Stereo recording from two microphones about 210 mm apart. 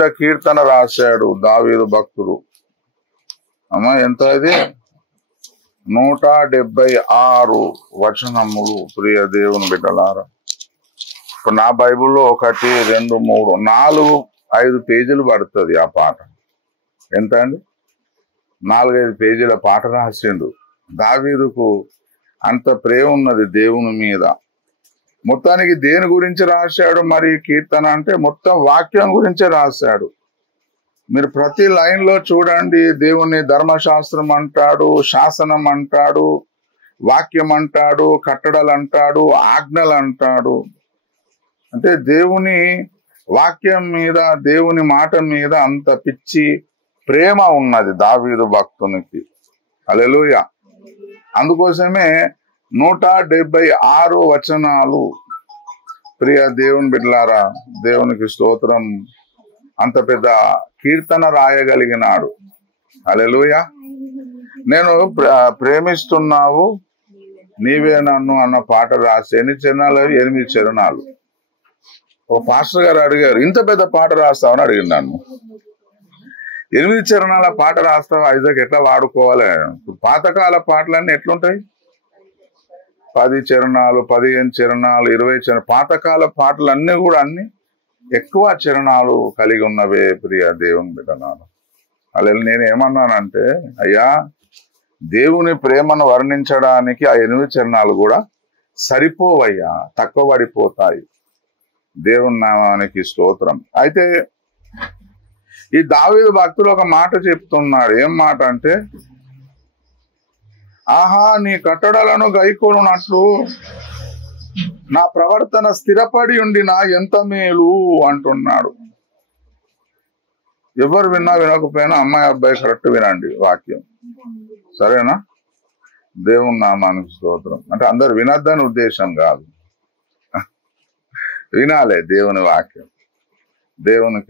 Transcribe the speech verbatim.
కీర్తన రాశాడు దావీదు భక్తుడు. అమ్మా ఎంత ఇది? నూట డెబ్బై ఆరు వచనములు. ప్రియ దేవుని బిడ్డలారా, ఇప్పుడు నా బైబిల్లో ఒకటి రెండు మూడు నాలుగు ఐదు పేజీలు పడుతుంది ఆ పాట. ఎంత అండి? నాలుగైదు పేజీల పాట రాసిండు. దావీదుకు అంత ప్రేమ ఉన్నది దేవుని మీద. మొత్తానికి దేని గురించి రాశాడు మరి కీర్తన అంటే? మొత్తం వాక్యం గురించే రాశాడు. మీరు ప్రతి లైన్ లో చూడండి, దేవుని ధర్మశాస్త్రం అంటాడు, శాసనం అంటాడు, వాక్యం అంటాడు, కట్టడలు అంటాడు, ఆజ్ఞలు అంటాడు. అంటే దేవుని వాక్యం మీద, దేవుని మాట మీద అంత పిచ్చి ప్రేమ ఉన్నది దావీదు భక్తునికి. హల్లెలూయా. అందుకోసమే నూట డెబ్బై ఆరు వచనాలు. ప్రియ దేవుని బిడ్డలారా, దేవునికి స్తోత్రం. అంత పెద్ద కీర్తన రాయగలిగినాడు. హల్లెలూయా. నేను ప్రేమిస్తున్నావు నీవే నన్ను అన్న పాట రాసి ఎన్ని చరణాలు? ఎనిమిది చరణాలు. ఒక పాస్టర్ గారు అడిగారు, ఇంత పెద్ద పాట రాస్తావని అడిగింది నన్ను. ఎనిమిది చరణాల పాట రాస్తావా ఐజాక్, ఎట్లా వాడుకోవాలి? పాతకాల పాటలన్నీ ఎట్లుంటాయి? పది చరణాలు, పదిహేను చరణాలు, ఇరవై చరణాలు. పాతకాల పాటలు అన్ని కూడా అన్ని ఎక్కువ చరణాలు కలిగి ఉన్నవే. ప్రియ దేవుని బిడ్డలారా, అలా నేను ఏమన్నానంటే, అయ్యా దేవుని ప్రేమను వర్ణించడానికి ఆ ఎనిమిది చరణాలు కూడా సరిపోవయ్యా, తక్కువ పడిపోతాయి. దేవుని నామానికి స్తోత్రం. అయితే ఈ దావీదు భక్తుడు ఒక మాట చెప్తున్నాడు. ఏం మాట అంటే, ఆహా నీ కట్టడలను గైకొనున్నట్లు నా ప్రవర్తన స్థిరపడి ఉండినా ఎంత మేలు అంటున్నాడు. ఎవరు విన్నా వినకపోయినా అమ్మాయి అబ్బాయి కరెక్ట్ వినండి వాక్యం, సరేనా? దేవుని నామానికి స్తోత్రం. అంటే అందరు వినద్దని ఉద్దేశం కాదు, వినాలే దేవుని వాక్యం. దేవునికి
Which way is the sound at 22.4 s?
45° left (ahead or behind).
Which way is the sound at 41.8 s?
45° left (ahead or behind).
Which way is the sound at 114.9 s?
45° left (ahead or behind).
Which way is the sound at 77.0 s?
45° left (ahead or behind).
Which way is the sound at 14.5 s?
55° left (ahead or behind).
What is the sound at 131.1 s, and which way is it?
Speech, 50° left (ahead or behind).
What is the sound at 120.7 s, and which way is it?
A man's voice, 45° left (ahead or behind).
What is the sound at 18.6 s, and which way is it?
Speech, 45° left (ahead or behind).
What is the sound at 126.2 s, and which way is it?
A man's voice, 40° left (ahead or behind).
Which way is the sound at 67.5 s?
40° left (ahead or behind).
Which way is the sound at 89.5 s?
45° left (ahead or behind).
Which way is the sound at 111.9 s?
45° left (ahead or behind).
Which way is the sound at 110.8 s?
45° left (ahead or behind).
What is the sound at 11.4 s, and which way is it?
Speech, 50° left (ahead or behind).